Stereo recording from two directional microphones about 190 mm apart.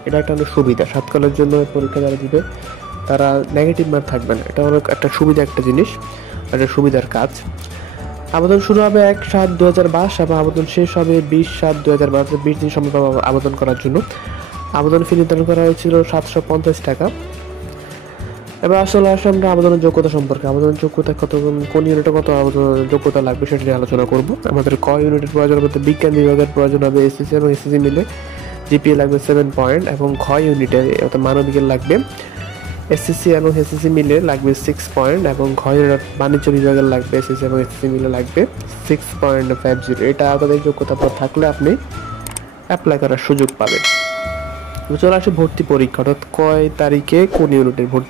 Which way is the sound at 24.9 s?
45° right (ahead or behind).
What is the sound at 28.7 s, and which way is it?
Speech, 40° right (ahead or behind).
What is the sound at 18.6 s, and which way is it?
Speech, 30° right (ahead or behind).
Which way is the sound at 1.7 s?
35° right (ahead or behind).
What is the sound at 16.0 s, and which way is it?
Speech, 35° right (ahead or behind).